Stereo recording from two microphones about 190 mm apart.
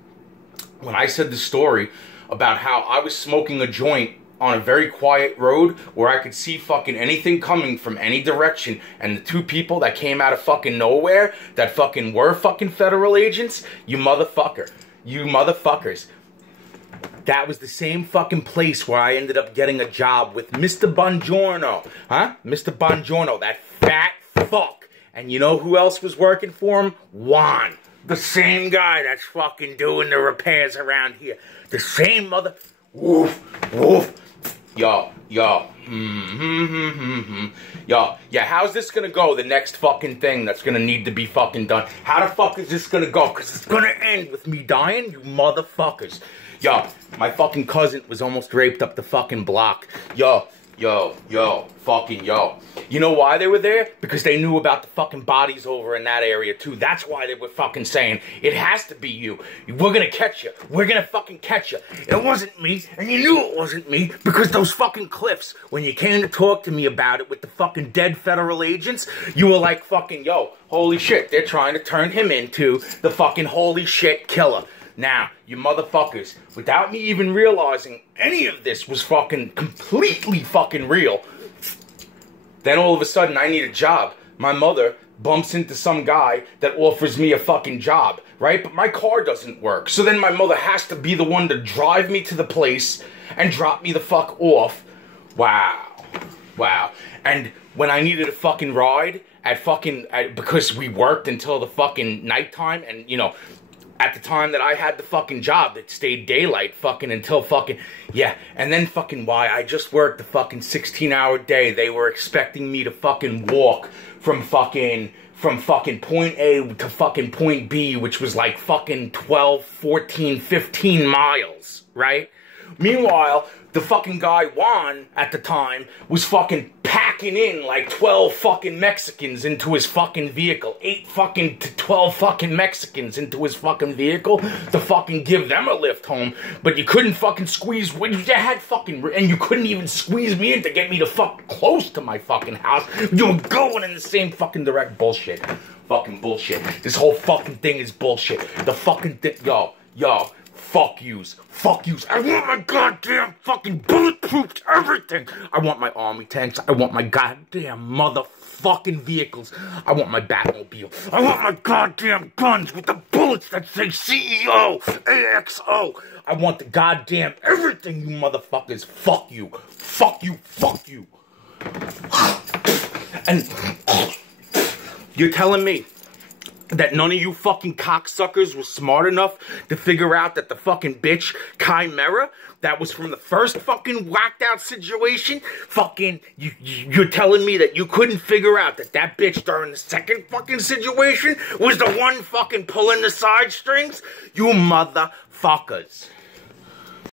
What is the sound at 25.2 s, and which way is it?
Speech, 15° right (ahead or behind).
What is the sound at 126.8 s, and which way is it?
Speech, 10° right (ahead or behind).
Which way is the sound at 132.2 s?
10° right (ahead or behind).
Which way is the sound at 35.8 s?
5° right (ahead or behind).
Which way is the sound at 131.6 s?
10° right (ahead or behind).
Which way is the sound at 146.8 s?
10° right (ahead or behind).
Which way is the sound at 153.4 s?
10° right (ahead or behind).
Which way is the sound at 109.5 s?
10° right (ahead or behind).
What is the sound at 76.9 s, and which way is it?
Speech, 10° right (ahead or behind).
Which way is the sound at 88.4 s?
65° left (ahead or behind).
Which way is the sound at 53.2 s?
10° right (ahead or behind).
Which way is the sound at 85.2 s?
10° right (ahead or behind).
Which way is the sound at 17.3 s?
15° right (ahead or behind).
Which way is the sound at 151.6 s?
15° right (ahead or behind).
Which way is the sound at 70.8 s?
5° right (ahead or behind).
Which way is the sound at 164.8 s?
20° right (ahead or behind).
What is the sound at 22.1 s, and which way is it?
Speech, 10° right (ahead or behind).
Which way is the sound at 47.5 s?
10° right (ahead or behind).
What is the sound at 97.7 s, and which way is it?
Speech, 5° right (ahead or behind).